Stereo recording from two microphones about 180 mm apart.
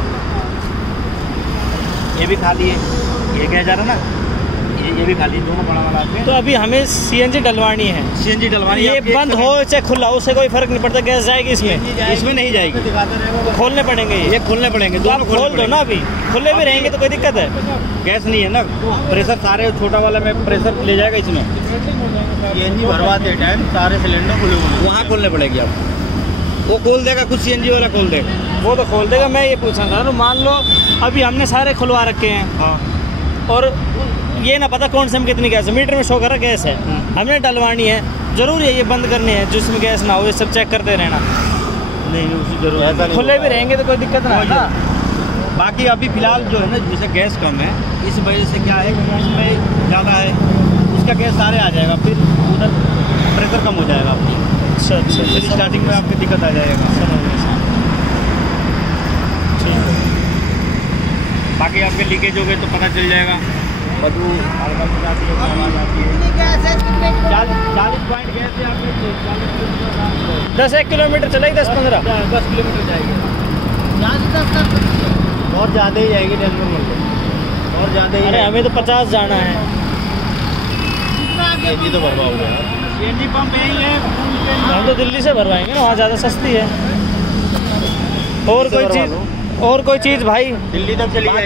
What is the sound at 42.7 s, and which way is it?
Speech, 25° left (ahead or behind).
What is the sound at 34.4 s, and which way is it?
Speech, 40° left (ahead or behind).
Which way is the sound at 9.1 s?
45° left (ahead or behind).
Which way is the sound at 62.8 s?
65° left (ahead or behind).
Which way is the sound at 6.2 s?
40° left (ahead or behind).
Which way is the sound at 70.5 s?
45° left (ahead or behind).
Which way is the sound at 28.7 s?
40° left (ahead or behind).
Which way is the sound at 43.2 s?
40° left (ahead or behind).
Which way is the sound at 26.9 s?
50° left (ahead or behind).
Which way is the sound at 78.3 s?
35° left (ahead or behind).